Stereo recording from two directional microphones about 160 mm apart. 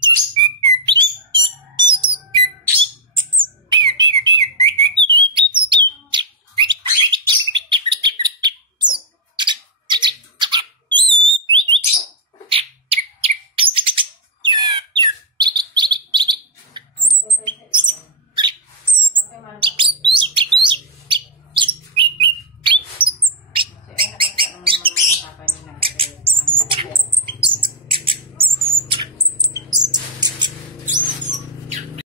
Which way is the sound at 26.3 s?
35° right (ahead or behind).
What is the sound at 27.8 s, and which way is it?
Squawk, 35° right (ahead or behind).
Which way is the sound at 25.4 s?
35° right (ahead or behind).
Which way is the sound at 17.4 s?
30° right (ahead or behind).